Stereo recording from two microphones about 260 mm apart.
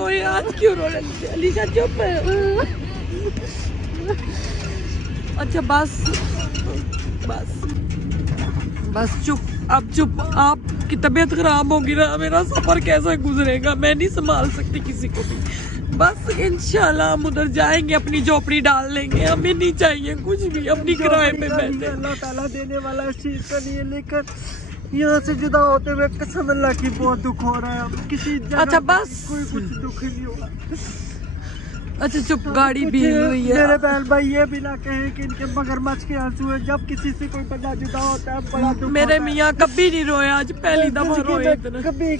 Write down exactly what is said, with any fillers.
याद क्यों रो रही अलीशा? चुप। अच्छा बस बस बस चुप। अब चुप। आपकी तबीयत खराब होगी ना, मेरा सफर कैसा गुजरेगा? मैं नहीं संभाल सकती किसी को भी। बस इंशाल्लाह हम उधर जाएंगे, अपनी झोपड़ी डाल लेंगे। हमें नहीं चाहिए कुछ भी, अपनी किराए पे बैठे। अल्लाह ताला देने वाला इस चीज का नहीं है, लेकिन यहाँ से जुदा होते हुए कसम अल्लाह की बहुत दुख हो रहा है। किसी अच्छा बस कोई कुछ दुख नहीं हुआ। अच्छा चुप। गाड़ी भी हुई है। मेरे बहन भाई ये भी ना कहें कि इनके मगरमच्छ के आंसू है। जब किसी से कोई बंदा जुदा होता है बड़ा दुख। मेरे मियाँ कभी नहीं रोए, आज पहली दफा रोए। कभी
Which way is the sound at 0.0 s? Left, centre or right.
Centre.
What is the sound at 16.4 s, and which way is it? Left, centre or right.
Speech, centre.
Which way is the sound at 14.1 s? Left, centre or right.
Right.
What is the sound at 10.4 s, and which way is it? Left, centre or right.
Speech, centre.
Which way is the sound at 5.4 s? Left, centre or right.
Centre.